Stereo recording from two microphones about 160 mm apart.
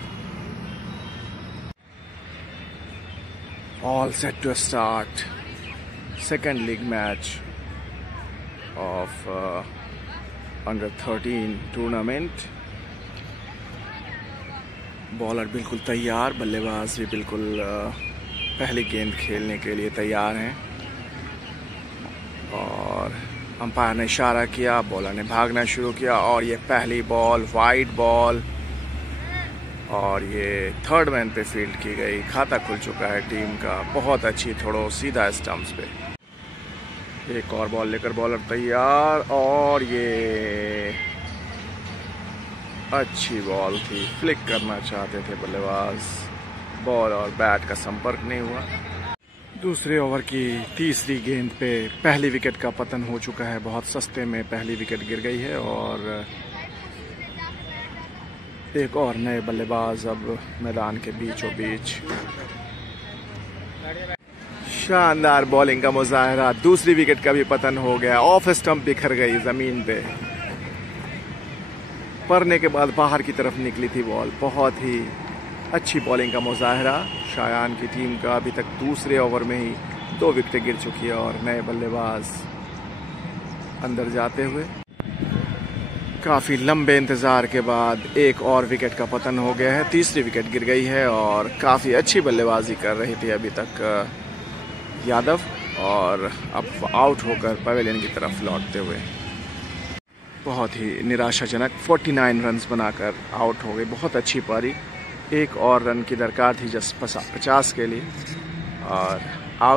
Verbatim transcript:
All set to start second league match of uh, under thirteen tournament. Bowler बिल्कुल तैयार, बल्लेबाज भी बिल्कुल पहली गेंद खेलने के लिए तैयार हैं और अंपायर ने इशारा किया, बॉलर ने भागना शुरू किया और ये पहली बॉल वाइड बॉल और ये थर्ड मैन पे फील्ड की गई। खाता खुल चुका है टीम का, बहुत अच्छी थोड़ा सीधा स्टंप्स पे। एक और बॉल लेकर बॉलर तैयार और ये अच्छी बॉल थी, फ्लिक करना चाहते थे बल्लेबाज, बॉल और बैट का संपर्क नहीं हुआ। दूसरे ओवर की तीसरी गेंद पे पहली विकेट का पतन हो चुका है, बहुत सस्ते में पहली विकेट गिर गई है और एक और नए बल्लेबाज अब मैदान के बीचों बीच। शानदार बॉलिंग का मुजाहरा, दूसरी विकेट का भी पतन हो गया, ऑफ स्टंप बिखर गई जमीन पे, पड़ने के बाद बाहर की तरफ निकली थी बॉल। बहुत ही अच्छी बॉलिंग का मुजाहरा शायान की टीम का। अभी तक दूसरे ओवर में ही दो विकेटें गिर चुकी है और नए बल्लेबाज अंदर जाते हुए काफी लंबे इंतजार के बाद एक और विकेट का पतन हो गया है, तीसरी विकेट गिर गई है और काफी अच्छी बल्लेबाजी कर रही थी अभी तक यादव और अब आउट होकर पवेलियन की तरफ लौटते हुए बहुत ही निराशाजनक उनचास रन्स बनाकर आउट हो गए। बहुत अच्छी पारी, एक और रन की दरकार थी जस्ट पचास के लिए और आउट।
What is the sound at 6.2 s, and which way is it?
Speech, 5° left (ahead or behind).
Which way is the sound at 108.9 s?
Centre (ahead or behind).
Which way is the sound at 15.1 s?
5° left (ahead or behind).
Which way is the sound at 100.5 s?
Centre (ahead or behind).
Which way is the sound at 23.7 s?
Centre (ahead or behind).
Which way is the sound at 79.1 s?
10° left (ahead or behind).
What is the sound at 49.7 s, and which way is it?
Speech, 10° left (ahead or behind).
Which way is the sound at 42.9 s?
5° left (ahead or behind).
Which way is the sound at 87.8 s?
5° left (ahead or behind).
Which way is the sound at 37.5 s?
5° left (ahead or behind).